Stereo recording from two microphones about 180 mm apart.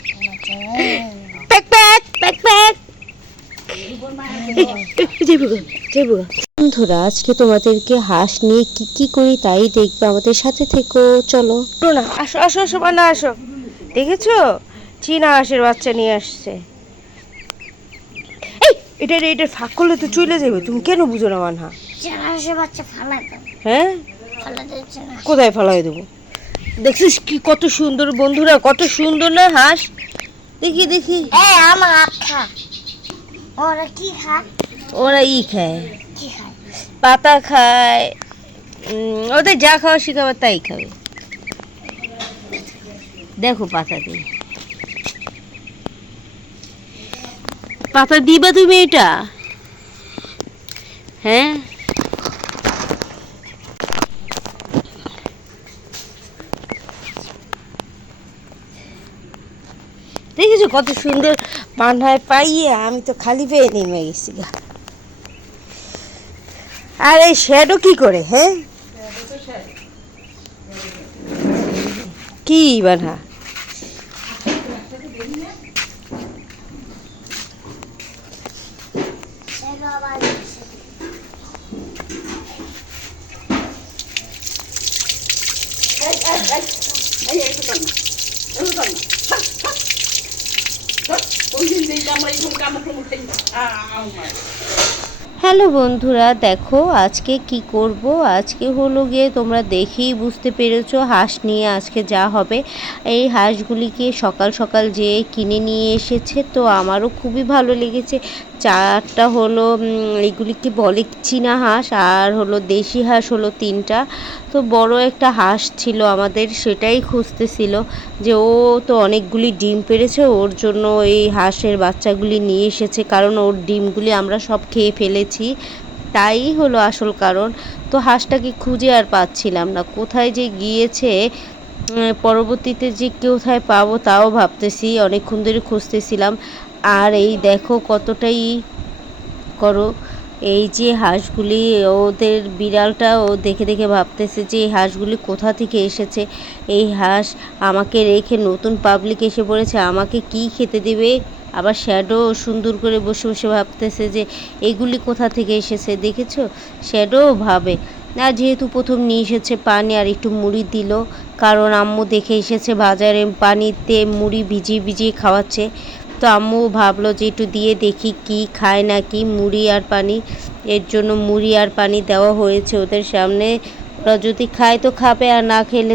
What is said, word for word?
Pack pack pack বন্ধুরা, আজকে তোমাদেরকে হাঁস নিয়ে কি কি করি তাই দেখবে, আমাদের সাথে থেকো। চলো না, আসো আসো আসো না আসো। দেখেছো চীনা হাঁসের বাচ্চা নিয়ে আসছে। এই এটা এটা ফাঁক করলে তো চলে যাবে, তুমি কেন বুঝো না মানহা? হ্যাঁ কোথায় ফালাই দেবো? দেখছিস কি কত সুন্দর বন্ধুরা, কত সুন্দর না হাঁস। দেখি দেখি ওরা কি খায়? ওরা ই খায়, পাতা খায়, ওদের যা খাওয়া শিখাবার তাই খাবে। দেখো পাতা দিয়ে পাতা দিবা তুমি এটা? হ্যাঁ দেখেছো কত সুন্দর পান্নায় পাইয়ে, আমি তো খালি পেয়ে নেমে গেছি গা। আর এই শ্যাডো কি করে? হ্যাঁ কি বানা হ্যালো বন্ধুরা, দেখো আজকে কি করব। আজকে হলো গিয়ে তোমরা দেখেই বুঝতে পেরেছো হাঁস নিয়ে আজকে যা হবে। এই হাঁসগুলিকে সকাল সকাল যেয়ে কিনে নিয়ে এসেছে, তো আমারও খুবই ভালো লেগেছে। চারটা হলো এগুলিকে বলে চীনা হাঁস, আর হলো দেশি হাঁস হলো তিনটা। তো বড় একটা হাঁস ছিল আমাদের, সেটাই খুঁজতেছিল যে ও তো অনেকগুলি ডিম পেড়েছে, ওর জন্য এই হাঁসের বাচ্চাগুলি নিয়ে এসেছে, কারণ ওর ডিমগুলি আমরা সব খেয়ে ফেলেছি, তাই হলো আসল কারণ। তো হাঁসটাকে খুঁজে আর পাচ্ছিলাম না, কোথায় যে গিয়েছে, পরবর্তীতে যে কোথায় পাবো তাও ভাবতেছি, অনেকক্ষণ ধরে খুঁজতেছিলাম। আর এই দেখো কতটাই করো এই যে হাঁসগুলি, ওদের বিড়ালটা ও দেখে দেখে ভাবতেছে যে এই হাঁসগুলি কোথা থেকে এসেছে। এই হাঁস আমাকে রেখে নতুন পাবলিক এসে পড়েছে, আমাকে কি খেতে দেবে। আবার শ্যাডো সুন্দর করে বসে বসে ভাবতেছে যে এগুলি কোথা থেকে এসেছে। দেখেছো শ্যাডো ভাবে না, যেহেতু প্রথম নিয়ে এসেছে পানি আর একটু মুড়ি দিল, কারণ আম্মু দেখে এসেছে বাজারে পানিতে মুড়ি ভিজিয়ে ভিজিয়ে খাওয়াচ্ছে। তো আম্মু ভাবলো যে একটু দিয়ে দেখি কি খায় নাকি, মুড়ি আর পানি। এর জন্য মুড়ি আর পানি দেওয়া হয়েছে ওদের সামনে, ওরা যদি খায় তো খাবে, আর না খেলে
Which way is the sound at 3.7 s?
Centre (ahead or behind).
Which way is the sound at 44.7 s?
20° left (ahead or behind).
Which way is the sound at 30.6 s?
25° right (ahead or behind).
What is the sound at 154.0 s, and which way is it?
Speech, 5° right (ahead or behind).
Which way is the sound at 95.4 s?
Centre (ahead or behind).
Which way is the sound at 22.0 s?
45° left (ahead or behind).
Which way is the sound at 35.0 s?
5° right (ahead or behind).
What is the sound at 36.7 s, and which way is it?
A woman's voice, 5° right (ahead or behind).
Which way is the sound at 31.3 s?
25° left (ahead or behind).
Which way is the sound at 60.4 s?
Centre (ahead or behind).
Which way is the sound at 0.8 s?
5° right (ahead or behind).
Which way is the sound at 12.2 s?
Centre (ahead or behind).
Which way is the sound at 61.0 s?
10° left (ahead or behind).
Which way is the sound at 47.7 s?
5° left (ahead or behind).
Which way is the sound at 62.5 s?
35° right (ahead or behind).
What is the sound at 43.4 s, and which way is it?
Speech, 10° left (ahead or behind).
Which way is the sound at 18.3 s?
Centre (ahead or behind).